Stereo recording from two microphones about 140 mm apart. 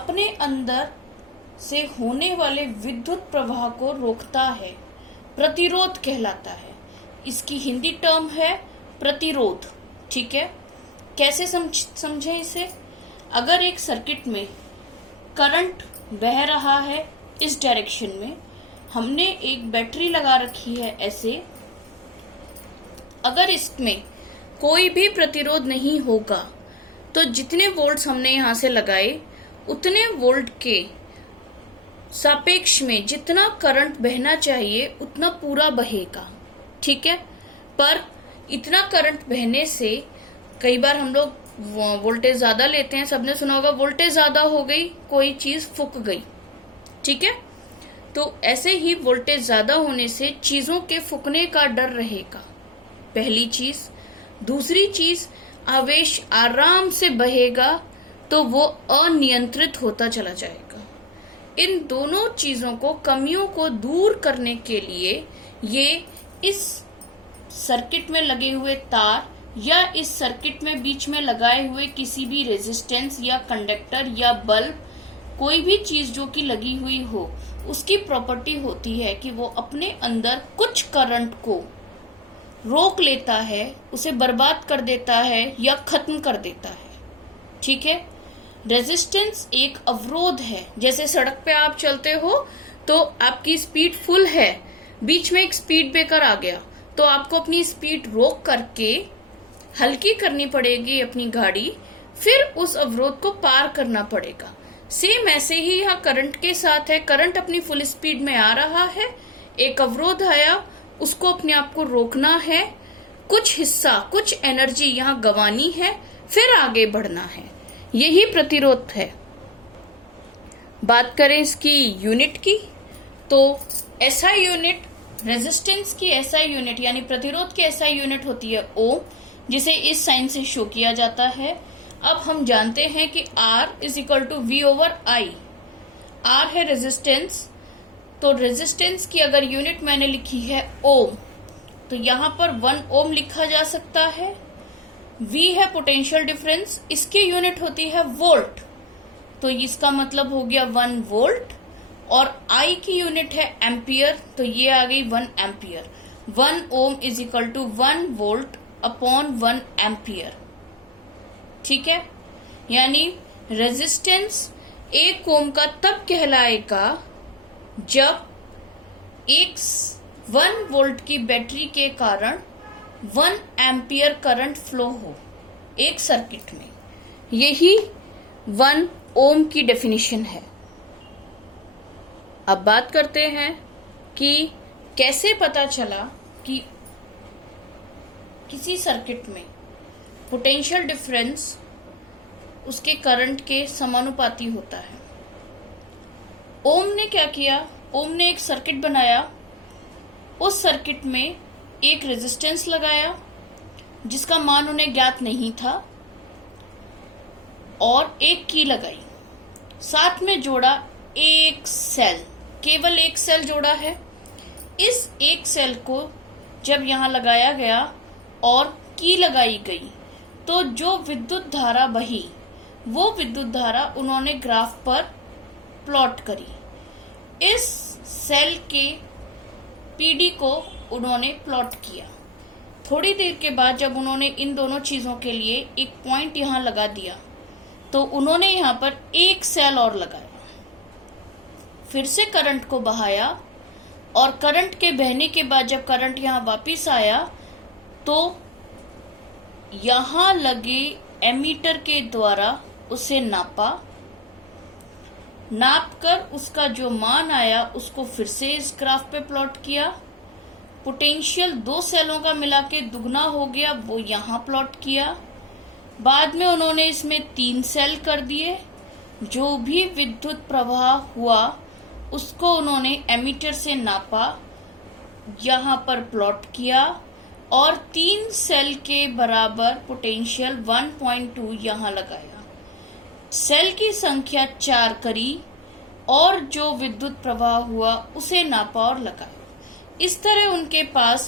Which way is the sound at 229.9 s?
60° left (ahead or behind).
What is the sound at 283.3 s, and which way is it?
A woman's voice, 55° left (ahead or behind).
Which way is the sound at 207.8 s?
55° left (ahead or behind).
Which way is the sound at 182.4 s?
90° left.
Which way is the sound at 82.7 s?
60° left (ahead or behind).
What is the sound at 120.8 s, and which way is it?
A woman's voice, 90° left.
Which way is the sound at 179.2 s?
90° left.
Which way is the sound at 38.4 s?
90° left.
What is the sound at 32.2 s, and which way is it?
A woman's voice, 90° left.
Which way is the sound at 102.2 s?
75° left (ahead or behind).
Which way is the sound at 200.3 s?
55° left (ahead or behind).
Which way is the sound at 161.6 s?
65° left (ahead or behind).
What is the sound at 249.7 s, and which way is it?
A woman's voice, 55° left (ahead or behind).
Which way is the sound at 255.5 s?
55° left (ahead or behind).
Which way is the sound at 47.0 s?
90° left.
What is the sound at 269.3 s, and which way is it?
A woman's voice, 55° left (ahead or behind).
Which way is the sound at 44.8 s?
80° left.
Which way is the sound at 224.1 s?
60° left (ahead or behind).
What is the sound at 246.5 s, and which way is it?
A woman's voice, 55° left (ahead or behind).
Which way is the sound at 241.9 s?
60° left (ahead or behind).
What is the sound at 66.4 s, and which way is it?
Speech, 65° left (ahead or behind).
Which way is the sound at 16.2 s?
50° left (ahead or behind).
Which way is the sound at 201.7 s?
60° left (ahead or behind).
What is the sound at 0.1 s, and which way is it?
A woman's voice, 60° left (ahead or behind).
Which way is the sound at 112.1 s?
90° left.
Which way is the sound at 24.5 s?
90° left.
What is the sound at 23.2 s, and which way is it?
A woman's voice, 50° left (ahead or behind).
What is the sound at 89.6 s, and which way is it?
A woman's voice, 55° left (ahead or behind).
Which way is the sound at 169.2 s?
85° left.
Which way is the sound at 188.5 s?
65° left (ahead or behind).